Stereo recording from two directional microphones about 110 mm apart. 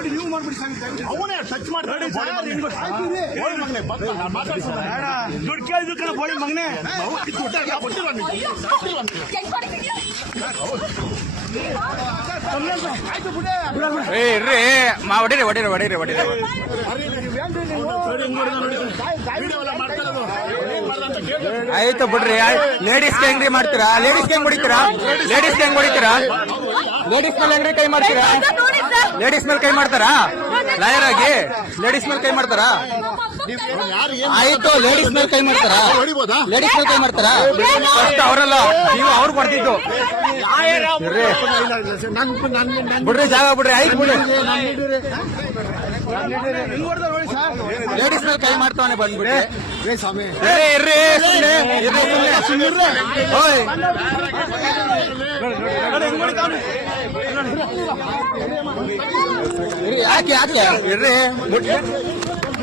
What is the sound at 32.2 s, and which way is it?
Speech, 30° left (ahead or behind).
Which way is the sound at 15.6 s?
20° left (ahead or behind).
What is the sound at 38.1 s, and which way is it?
Speech, 10° left (ahead or behind).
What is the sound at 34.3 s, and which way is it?
Speech, 35° left (ahead or behind).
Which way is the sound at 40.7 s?
5° left (ahead or behind).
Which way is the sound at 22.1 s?
10° left (ahead or behind).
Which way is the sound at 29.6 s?
15° left (ahead or behind).